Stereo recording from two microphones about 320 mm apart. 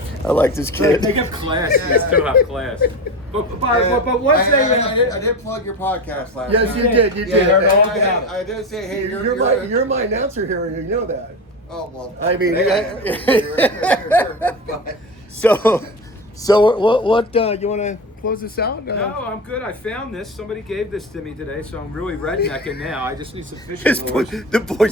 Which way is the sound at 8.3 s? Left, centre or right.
Centre.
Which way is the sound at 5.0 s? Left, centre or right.
Centre.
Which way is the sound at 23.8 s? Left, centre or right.
Centre.